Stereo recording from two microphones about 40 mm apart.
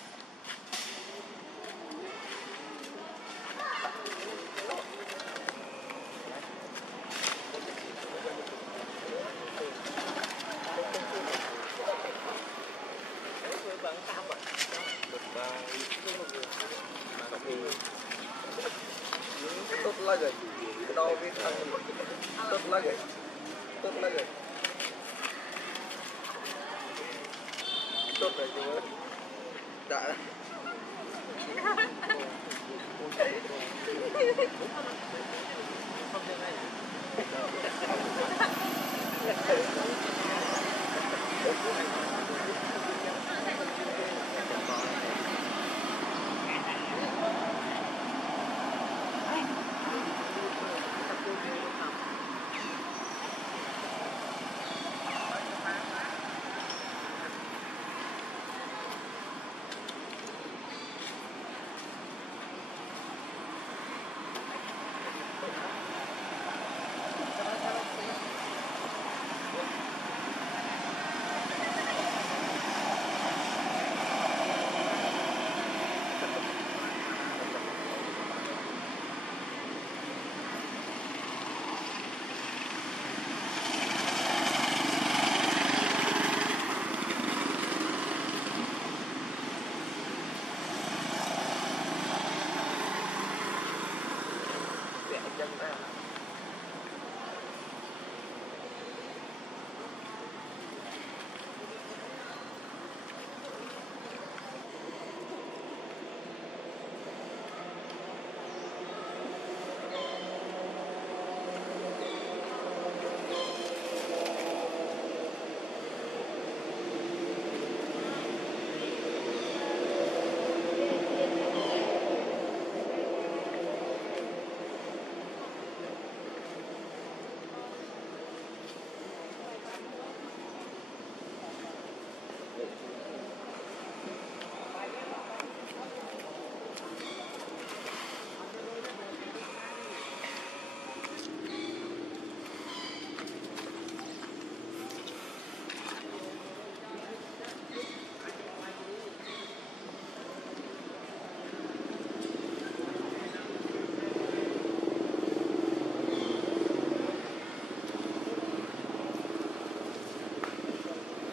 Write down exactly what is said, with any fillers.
tốt lagi, đau cái thằng tốt lagi, tốt lagi, tốt rồi chú ơi, đã.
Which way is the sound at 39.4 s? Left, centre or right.
Centre.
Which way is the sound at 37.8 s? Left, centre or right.
Centre.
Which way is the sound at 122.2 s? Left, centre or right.
Centre.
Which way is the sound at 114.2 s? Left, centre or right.
Right.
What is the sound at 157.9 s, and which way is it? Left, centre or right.
Vehicle, right.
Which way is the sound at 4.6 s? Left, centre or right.
Centre.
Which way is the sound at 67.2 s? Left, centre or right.
Centre.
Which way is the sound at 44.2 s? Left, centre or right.
Centre.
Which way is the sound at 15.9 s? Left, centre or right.
Left.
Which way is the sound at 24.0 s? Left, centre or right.
Left.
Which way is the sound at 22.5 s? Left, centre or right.
Left.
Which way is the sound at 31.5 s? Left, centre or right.
Left.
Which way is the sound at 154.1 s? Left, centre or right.
Centre.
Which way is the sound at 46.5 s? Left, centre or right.
Centre.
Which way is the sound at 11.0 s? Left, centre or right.
Centre.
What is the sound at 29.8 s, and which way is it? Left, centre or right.
Speech, left.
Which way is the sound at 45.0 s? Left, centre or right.
Centre.